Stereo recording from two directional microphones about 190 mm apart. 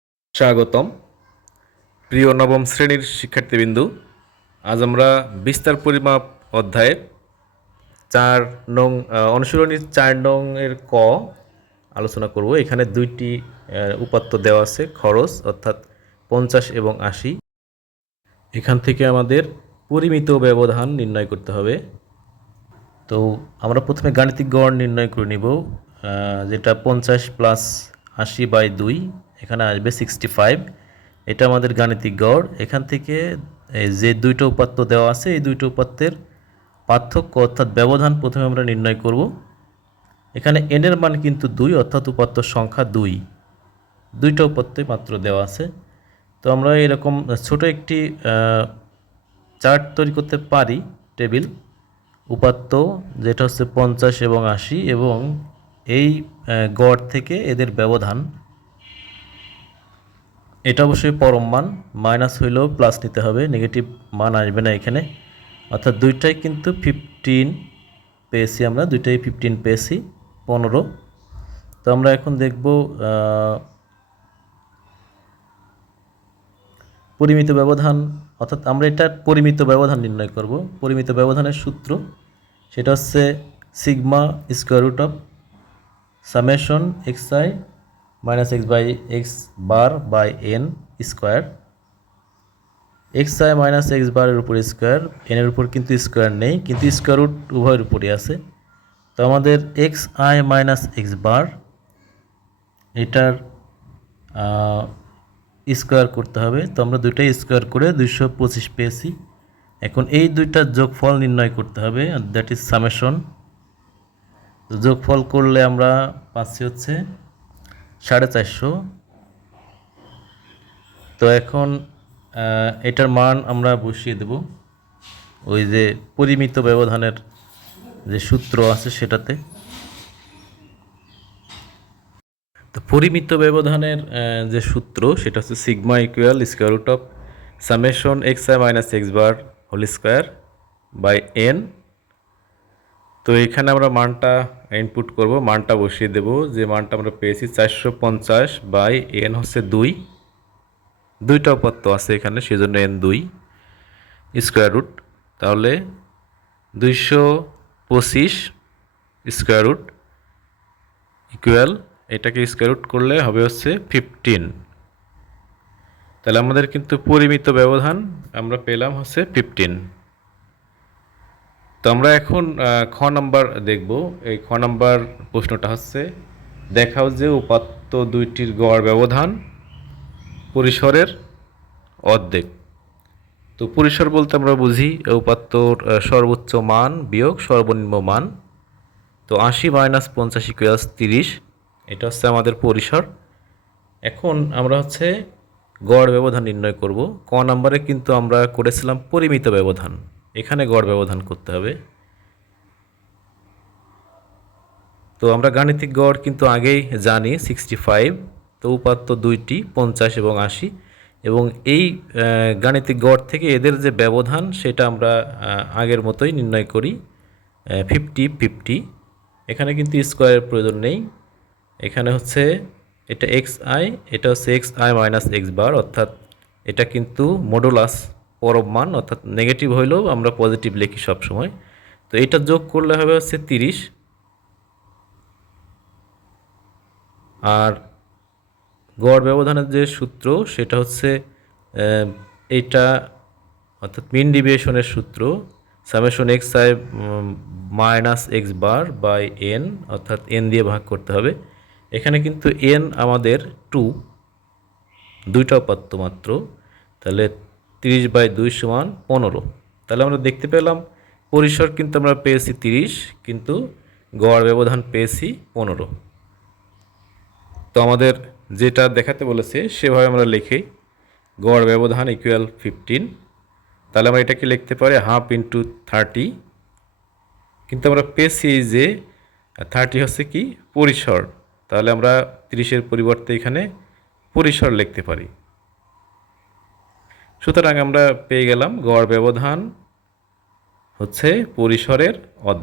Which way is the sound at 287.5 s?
40° right (ahead or behind).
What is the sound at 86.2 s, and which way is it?
Speech, 35° right (ahead or behind).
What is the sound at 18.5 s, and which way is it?
Speech, 45° right (ahead or behind).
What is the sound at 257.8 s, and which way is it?
A man's voice, 30° right (ahead or behind).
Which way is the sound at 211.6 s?
50° right (ahead or behind).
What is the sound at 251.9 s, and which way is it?
A man's voice, 30° right (ahead or behind).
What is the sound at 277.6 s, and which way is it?
A man's voice, 35° right (ahead or behind).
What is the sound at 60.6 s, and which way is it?
Speech, 45° right (ahead or behind).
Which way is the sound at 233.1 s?
30° right (ahead or behind).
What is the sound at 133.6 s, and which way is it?
Speech, 30° right (ahead or behind).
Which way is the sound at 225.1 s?
50° right (ahead or behind).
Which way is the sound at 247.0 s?
35° right (ahead or behind).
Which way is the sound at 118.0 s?
45° right (ahead or behind).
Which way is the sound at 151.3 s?
50° right (ahead or behind).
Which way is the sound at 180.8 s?
60° right (ahead or behind).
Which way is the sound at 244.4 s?
40° right (ahead or behind).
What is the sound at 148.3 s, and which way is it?
Speech, 45° right (ahead or behind).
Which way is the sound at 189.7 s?
50° right (ahead or behind).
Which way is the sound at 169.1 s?
55° right (ahead or behind).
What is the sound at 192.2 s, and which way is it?
Speech, 40° right (ahead or behind).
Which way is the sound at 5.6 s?
55° right (ahead or behind).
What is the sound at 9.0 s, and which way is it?
Speech, 45° right (ahead or behind).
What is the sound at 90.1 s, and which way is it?
Speech, 40° right (ahead or behind).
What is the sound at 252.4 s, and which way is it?
Speech, 45° right (ahead or behind).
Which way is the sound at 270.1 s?
35° right (ahead or behind).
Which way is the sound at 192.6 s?
50° right (ahead or behind).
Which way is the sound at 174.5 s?
40° right (ahead or behind).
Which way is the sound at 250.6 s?
50° right (ahead or behind).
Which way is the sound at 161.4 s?
55° right (ahead or behind).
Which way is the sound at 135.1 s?
60° right (ahead or behind).